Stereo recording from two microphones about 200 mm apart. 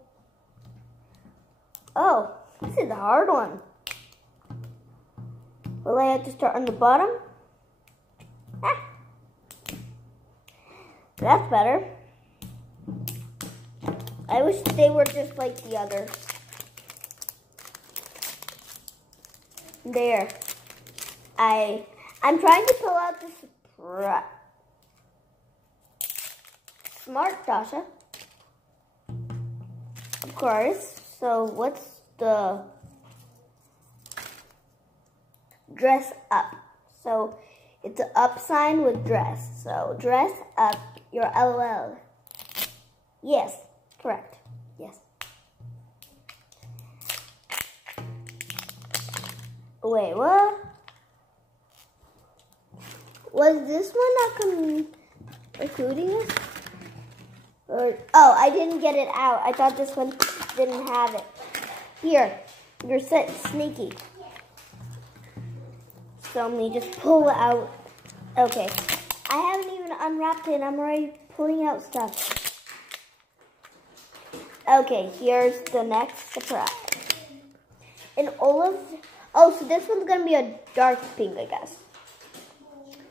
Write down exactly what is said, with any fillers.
Oh, this is a hard one. Will I have to start on the bottom? Ah. That's better. I wish they were just like the others. There. I, I'm trying to pull out this surprise. Smart, Tasha. Of course. So what's the dress up? So it's an up sign with dress. So dress up your L O L. Yes, correct. Yes. Wait, what? Was this one not including this? Or, oh, I didn't get it out. I thought this one didn't have it. Here, you're set sneaky. So let me just pull out. Okay, I haven't even unwrapped it and I'm already pulling out stuff. Okay, here's the next surprise. An olive. Oh, so this one's gonna be a dark pink, I guess.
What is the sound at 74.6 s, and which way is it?
A woman's voice, 5° right (ahead or behind).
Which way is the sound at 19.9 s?
Centre (ahead or behind).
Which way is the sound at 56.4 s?
65° right (ahead or behind).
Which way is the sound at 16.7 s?
Centre (ahead or behind).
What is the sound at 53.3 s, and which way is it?
A child's voice, 15° right (ahead or behind).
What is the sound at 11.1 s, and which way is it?
A woman's voice, 5° left (ahead or behind).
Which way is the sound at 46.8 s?
5° left (ahead or behind).